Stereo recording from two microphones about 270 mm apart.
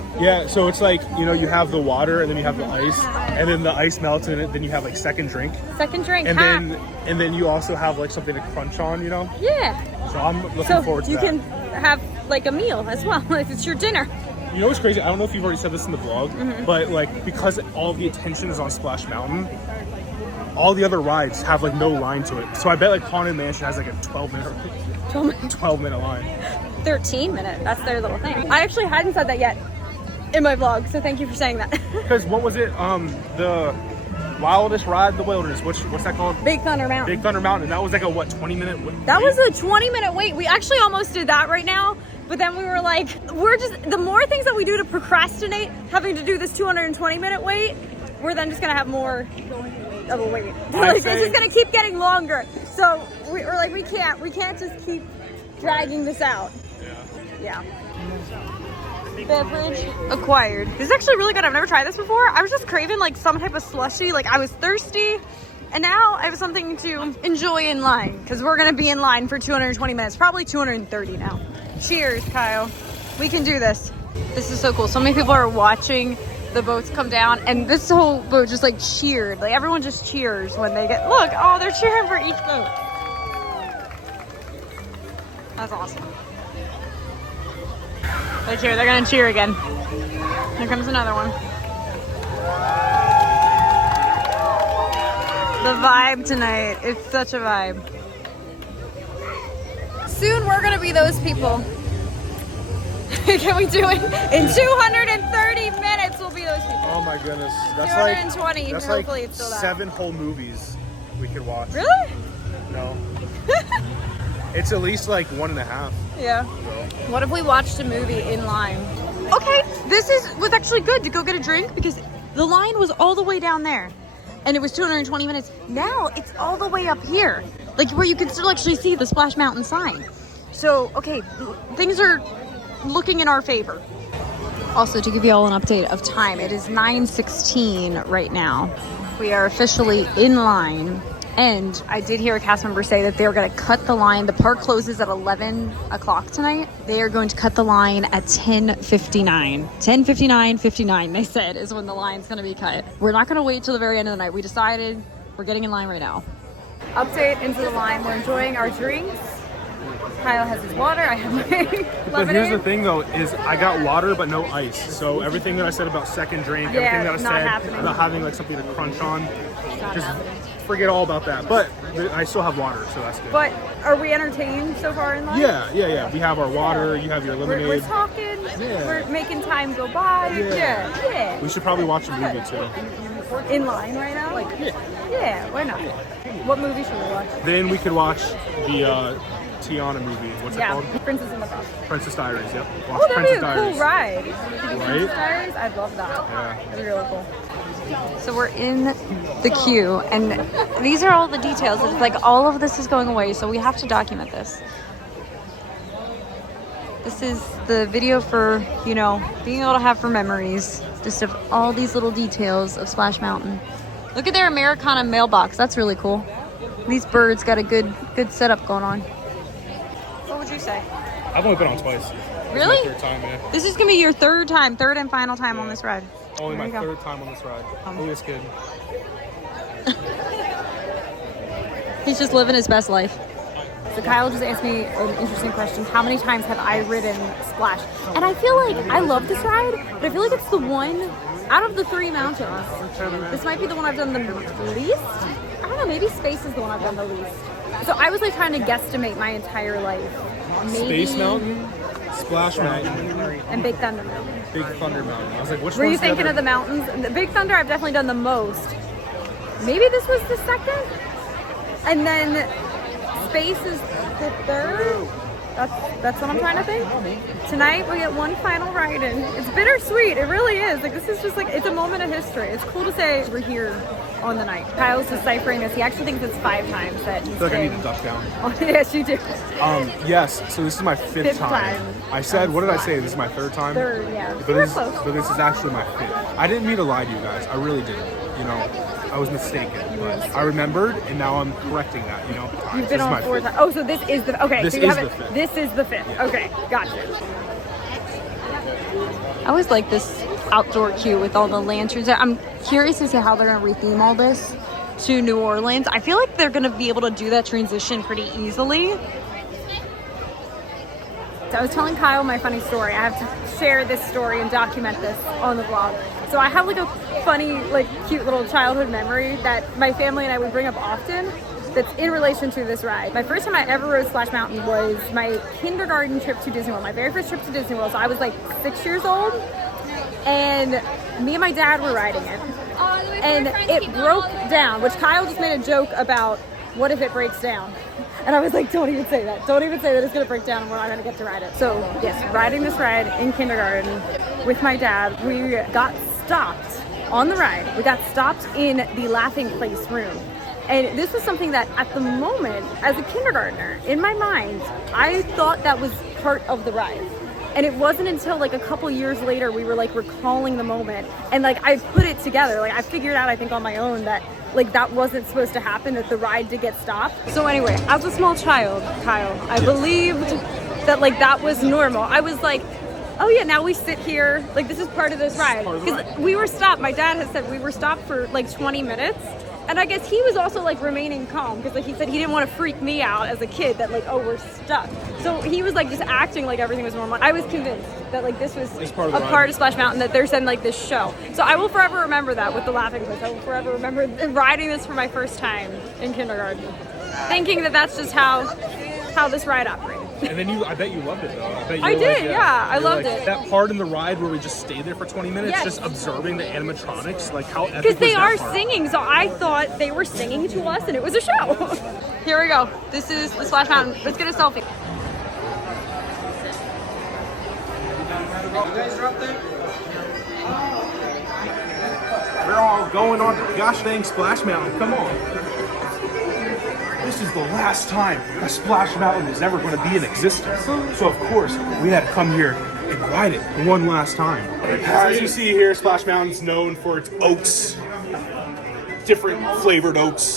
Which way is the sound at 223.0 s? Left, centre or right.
Left.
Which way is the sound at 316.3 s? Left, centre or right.
Centre.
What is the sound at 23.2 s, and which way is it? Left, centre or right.
Speech, centre.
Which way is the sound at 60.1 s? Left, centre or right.
Centre.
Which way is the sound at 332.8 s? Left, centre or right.
Right.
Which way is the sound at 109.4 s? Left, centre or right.
Centre.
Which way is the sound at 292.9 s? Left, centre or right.
Centre.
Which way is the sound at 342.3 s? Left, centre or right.
Centre.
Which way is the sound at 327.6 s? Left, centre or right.
Centre.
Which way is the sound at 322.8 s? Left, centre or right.
Centre.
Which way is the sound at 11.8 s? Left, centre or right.
Centre.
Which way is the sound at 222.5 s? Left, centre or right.
Centre.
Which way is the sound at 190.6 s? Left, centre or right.
Centre.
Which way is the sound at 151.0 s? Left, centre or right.
Centre.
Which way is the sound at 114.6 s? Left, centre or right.
Centre.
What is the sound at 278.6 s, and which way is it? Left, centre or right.
Speech, centre.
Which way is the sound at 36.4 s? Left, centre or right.
Centre.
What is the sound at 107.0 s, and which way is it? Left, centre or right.
Speech, centre.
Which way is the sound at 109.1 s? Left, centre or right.
Centre.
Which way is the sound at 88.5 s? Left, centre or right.
Centre.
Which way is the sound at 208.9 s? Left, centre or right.
Centre.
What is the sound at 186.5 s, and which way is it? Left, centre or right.
A woman's voice, centre.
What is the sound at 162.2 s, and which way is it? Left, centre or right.
Speech, centre.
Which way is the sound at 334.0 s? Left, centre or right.
Centre.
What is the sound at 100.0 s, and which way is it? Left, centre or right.
Speech, centre.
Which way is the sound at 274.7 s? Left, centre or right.
Centre.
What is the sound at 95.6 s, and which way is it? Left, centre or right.
Speech, centre.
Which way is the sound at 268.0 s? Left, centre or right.
Centre.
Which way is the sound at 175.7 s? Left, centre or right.
Centre.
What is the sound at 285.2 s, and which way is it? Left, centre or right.
Speech, centre.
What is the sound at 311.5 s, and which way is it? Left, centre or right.
Speech, centre.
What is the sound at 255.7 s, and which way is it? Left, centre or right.
Speech, centre.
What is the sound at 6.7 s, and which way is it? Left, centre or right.
Speech, centre.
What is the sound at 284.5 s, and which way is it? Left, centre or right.
Speech, centre.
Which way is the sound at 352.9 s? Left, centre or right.
Centre.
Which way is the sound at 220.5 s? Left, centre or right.
Centre.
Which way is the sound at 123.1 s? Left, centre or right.
Centre.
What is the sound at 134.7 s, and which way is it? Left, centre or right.
A woman's voice, centre.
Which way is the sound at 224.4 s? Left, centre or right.
Centre.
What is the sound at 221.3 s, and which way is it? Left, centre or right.
Speech, left.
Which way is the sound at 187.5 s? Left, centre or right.
Centre.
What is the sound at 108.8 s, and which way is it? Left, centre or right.
Speech, centre.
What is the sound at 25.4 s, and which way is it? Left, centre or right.
Speech, centre.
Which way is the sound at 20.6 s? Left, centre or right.
Centre.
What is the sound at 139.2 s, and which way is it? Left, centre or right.
Speech, centre.